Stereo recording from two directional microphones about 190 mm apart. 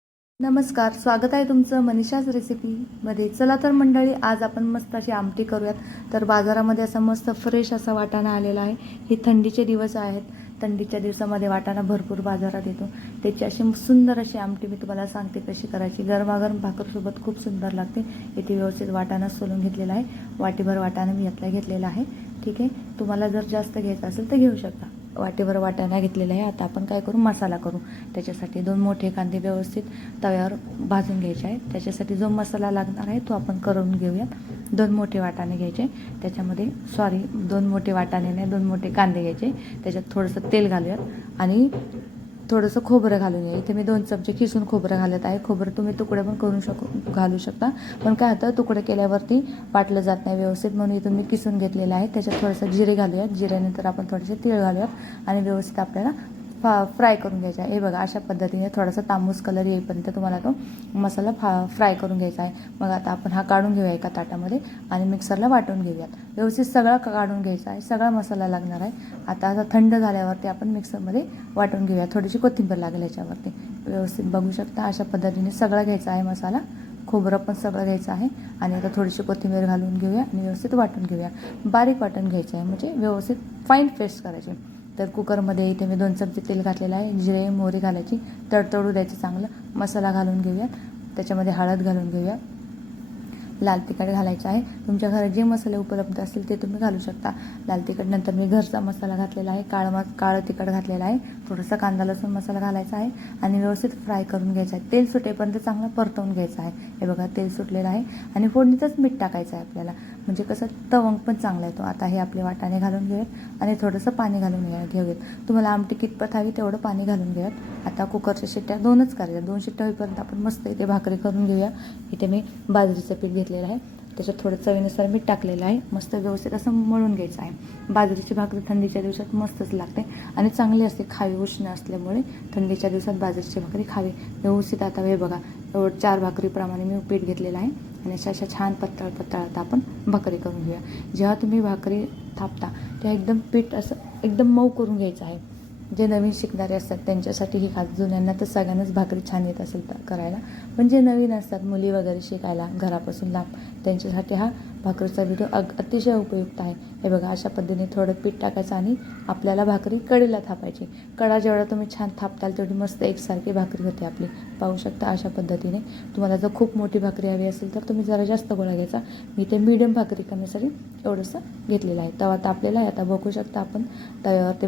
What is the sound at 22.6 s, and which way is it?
A woman's voice, 10° left (ahead or behind).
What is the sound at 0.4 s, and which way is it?
A woman's voice, 15° left (ahead or behind).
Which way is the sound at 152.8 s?
20° left (ahead or behind).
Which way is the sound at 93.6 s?
15° left (ahead or behind).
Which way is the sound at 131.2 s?
15° left (ahead or behind).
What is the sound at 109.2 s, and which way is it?
A woman's voice, 15° left (ahead or behind).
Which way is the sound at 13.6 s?
5° left (ahead or behind).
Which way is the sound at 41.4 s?
20° left (ahead or behind).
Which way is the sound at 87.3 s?
20° left (ahead or behind).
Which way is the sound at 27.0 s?
10° left (ahead or behind).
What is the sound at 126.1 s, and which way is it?
A woman's voice, 15° left (ahead or behind).